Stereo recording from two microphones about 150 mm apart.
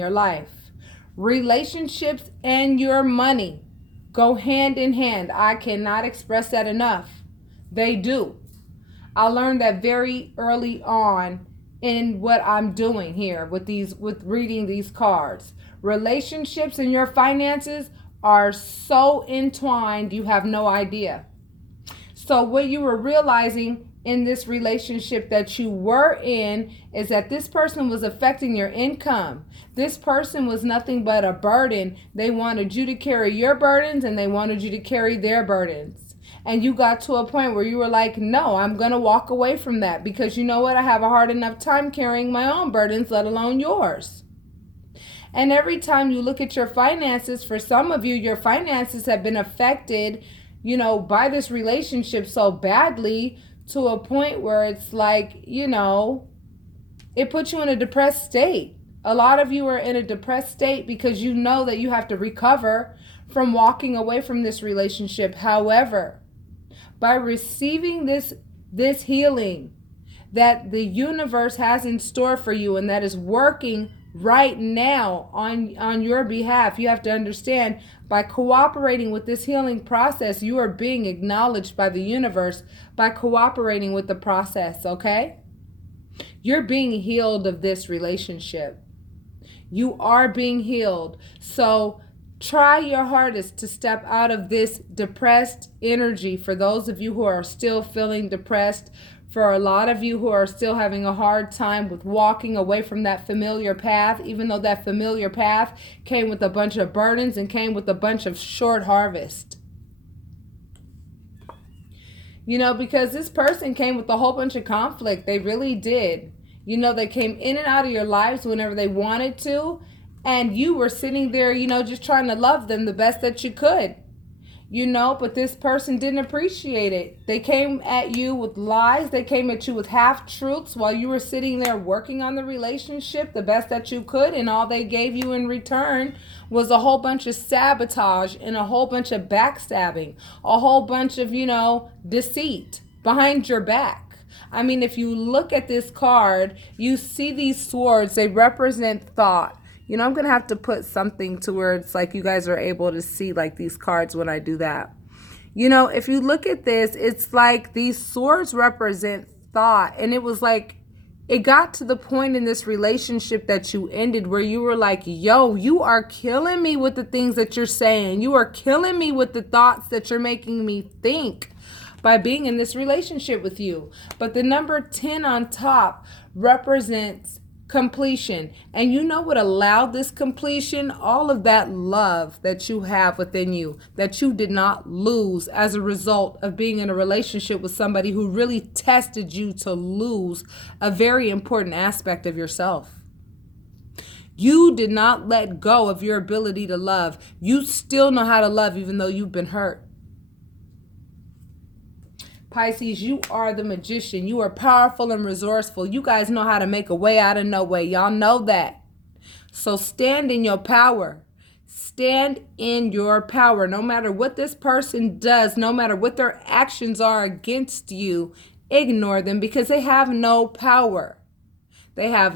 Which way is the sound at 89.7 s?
35° left (ahead or behind).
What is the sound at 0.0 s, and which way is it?
A woman's voice, 30° left (ahead or behind).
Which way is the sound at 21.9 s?
30° left (ahead or behind).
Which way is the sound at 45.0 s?
30° left (ahead or behind).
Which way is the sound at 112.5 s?
35° left (ahead or behind).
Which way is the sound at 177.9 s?
35° left (ahead or behind).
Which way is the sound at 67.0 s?
30° left (ahead or behind).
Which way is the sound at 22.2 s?
30° left (ahead or behind).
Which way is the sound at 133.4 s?
30° left (ahead or behind).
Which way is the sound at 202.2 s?
30° left (ahead or behind).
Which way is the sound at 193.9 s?
40° left (ahead or behind).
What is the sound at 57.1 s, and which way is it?
A woman's voice, 30° left (ahead or behind).